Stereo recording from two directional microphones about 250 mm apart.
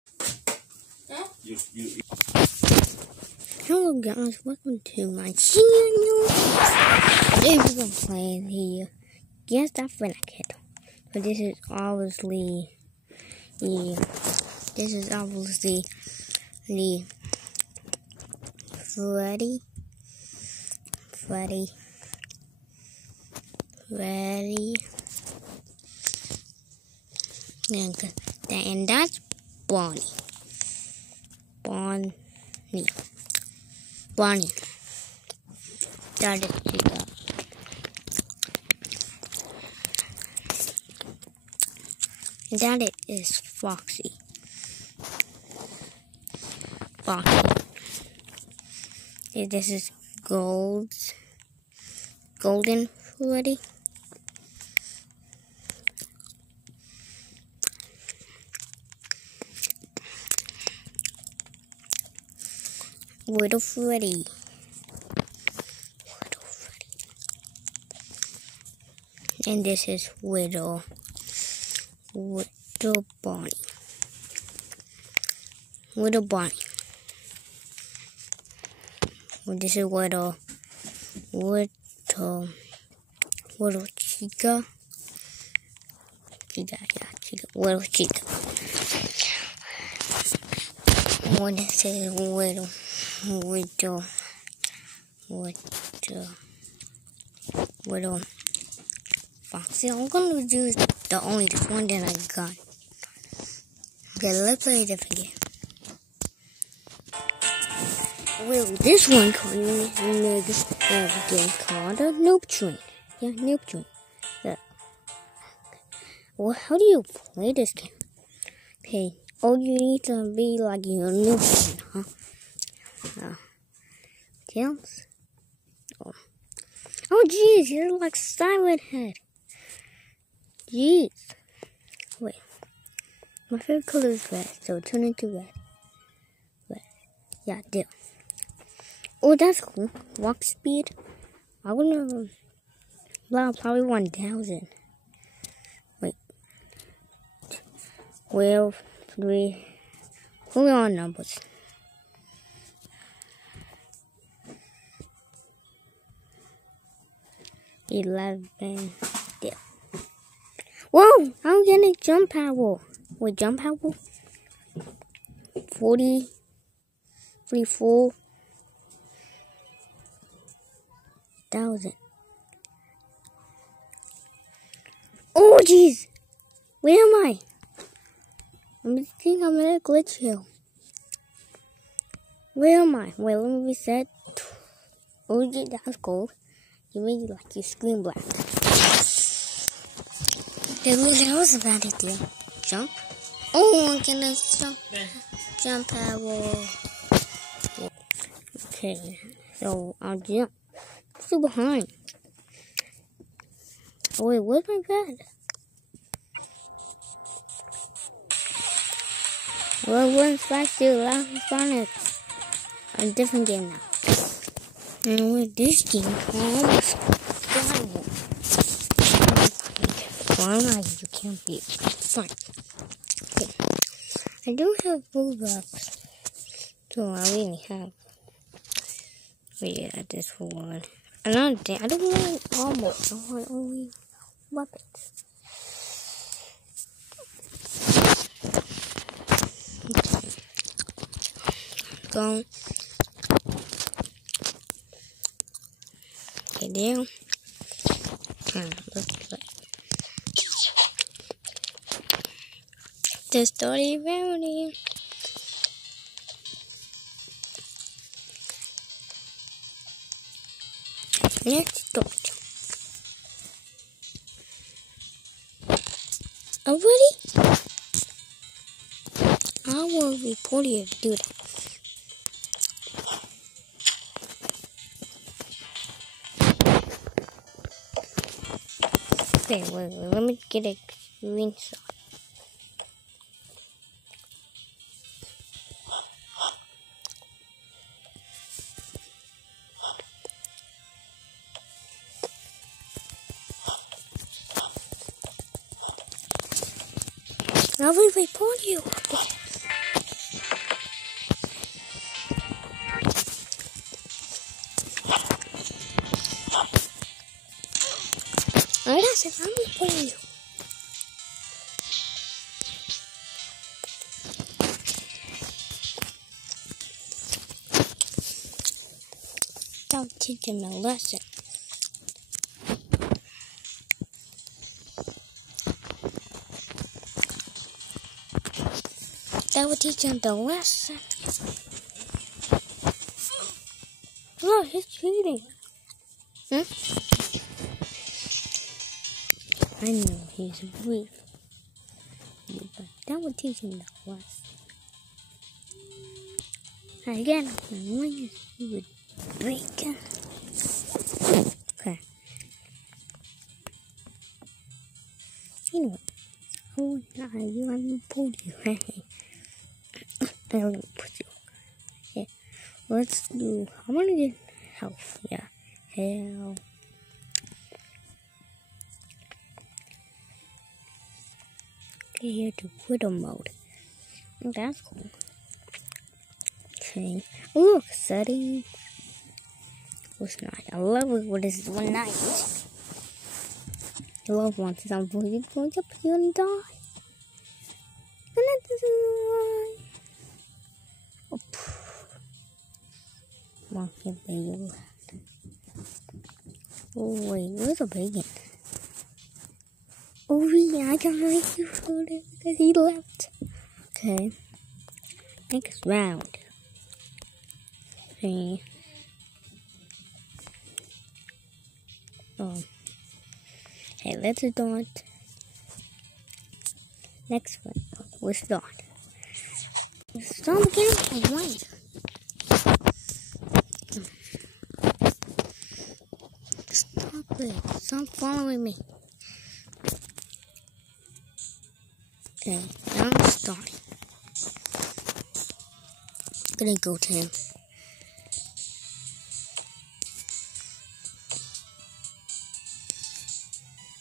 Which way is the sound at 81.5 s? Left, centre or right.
Centre.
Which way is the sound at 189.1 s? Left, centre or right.
Centre.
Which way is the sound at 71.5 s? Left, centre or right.
Centre.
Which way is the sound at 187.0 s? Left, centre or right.
Centre.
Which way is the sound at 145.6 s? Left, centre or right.
Centre.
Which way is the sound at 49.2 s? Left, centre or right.
Centre.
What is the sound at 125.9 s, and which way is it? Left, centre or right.
Speech, centre.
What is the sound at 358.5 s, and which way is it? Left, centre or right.
Speech, centre.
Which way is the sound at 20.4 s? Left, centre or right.
Centre.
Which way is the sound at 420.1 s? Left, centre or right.
Centre.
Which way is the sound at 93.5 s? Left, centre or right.
Centre.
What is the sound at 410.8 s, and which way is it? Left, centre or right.
Music, centre.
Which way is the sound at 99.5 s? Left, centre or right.
Centre.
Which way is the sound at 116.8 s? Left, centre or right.
Centre.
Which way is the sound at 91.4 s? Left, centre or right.
Centre.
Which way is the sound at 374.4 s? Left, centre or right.
Centre.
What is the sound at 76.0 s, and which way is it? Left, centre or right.
Speech, centre.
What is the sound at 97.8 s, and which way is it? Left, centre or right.
Speech, centre.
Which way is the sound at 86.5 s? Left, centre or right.
Centre.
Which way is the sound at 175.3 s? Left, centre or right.
Centre.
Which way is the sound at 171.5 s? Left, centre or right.
Centre.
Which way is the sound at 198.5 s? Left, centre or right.
Centre.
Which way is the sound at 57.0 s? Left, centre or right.
Centre.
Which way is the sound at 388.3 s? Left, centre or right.
Centre.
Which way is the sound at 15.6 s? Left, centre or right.
Centre.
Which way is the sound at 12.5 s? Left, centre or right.
Centre.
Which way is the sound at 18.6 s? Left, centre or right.
Centre.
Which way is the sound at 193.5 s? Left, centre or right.
Centre.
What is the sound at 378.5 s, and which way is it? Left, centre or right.
Speech, centre.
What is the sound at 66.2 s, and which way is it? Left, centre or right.
Biting, centre.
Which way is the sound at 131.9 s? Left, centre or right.
Centre.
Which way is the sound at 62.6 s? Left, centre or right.
Centre.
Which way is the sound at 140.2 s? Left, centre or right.
Centre.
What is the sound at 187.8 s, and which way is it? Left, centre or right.
Speech, centre.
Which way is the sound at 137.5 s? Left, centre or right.
Centre.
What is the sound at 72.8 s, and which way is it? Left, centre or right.
Speech, centre.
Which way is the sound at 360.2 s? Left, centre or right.
Centre.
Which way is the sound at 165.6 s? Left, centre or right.
Centre.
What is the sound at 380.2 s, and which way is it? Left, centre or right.
Speech, centre.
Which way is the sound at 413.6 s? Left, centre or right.
Centre.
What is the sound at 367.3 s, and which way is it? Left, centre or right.
Music, centre.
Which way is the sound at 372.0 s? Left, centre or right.
Centre.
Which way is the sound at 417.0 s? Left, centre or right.
Centre.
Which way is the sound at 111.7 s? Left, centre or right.
Centre.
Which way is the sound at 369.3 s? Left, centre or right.
Centre.